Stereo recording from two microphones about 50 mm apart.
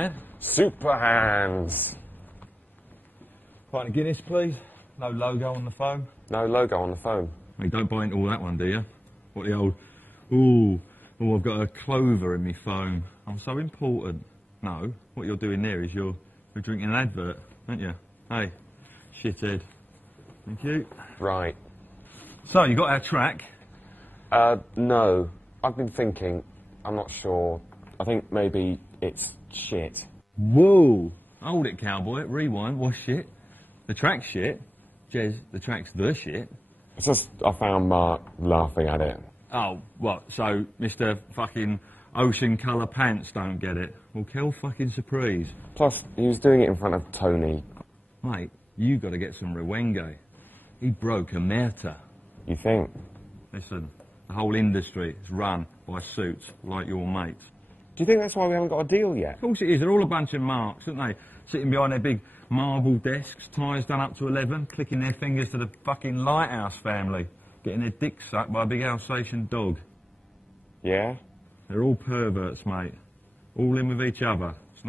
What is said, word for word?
Super hands. Pint of Guinness, please. No logo on the phone. No logo on the phone. You don't buy into all that one, do you? What the old, ooh, oh, I've got a clover in my phone. I'm so important. No, what you're doing there is you're, you're drinking an advert, aren't you? Hey, shithead. Thank you. Right. So, you got our track? Uh, no. I've been thinking. I'm not sure. I think maybe it's shit. Whoa! Hold it, cowboy. Rewind. What's shit? The track's shit. Jez, the track's the shit. It's just I found Mark laughing at it. Oh, what? So, Mister fucking Ocean Colour Pants don't get it? Well, kill fucking surprise. Plus, he was doing it in front of Tony. Mate, you got to get some Rewenge. He broke a Merta. You think? Listen, the whole industry is run by suits like your mates. Do you think that's why we haven't got a deal yet? Of course it is. They're all a bunch of marks, aren't they? Sitting behind their big marble desks, ties done up to eleven, clicking their fingers to the fucking Lighthouse family, getting their dicks sucked by a big Alsatian dog. Yeah? They're all perverts, mate. All in with each other. It's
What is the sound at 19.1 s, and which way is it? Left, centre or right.
A man's voice, left.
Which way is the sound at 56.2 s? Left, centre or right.
Left.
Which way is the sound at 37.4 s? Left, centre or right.
Left.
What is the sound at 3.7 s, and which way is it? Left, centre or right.
A man's voice, left.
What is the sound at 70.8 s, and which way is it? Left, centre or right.
Speech, left.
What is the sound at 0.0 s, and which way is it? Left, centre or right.
A man's voice, left.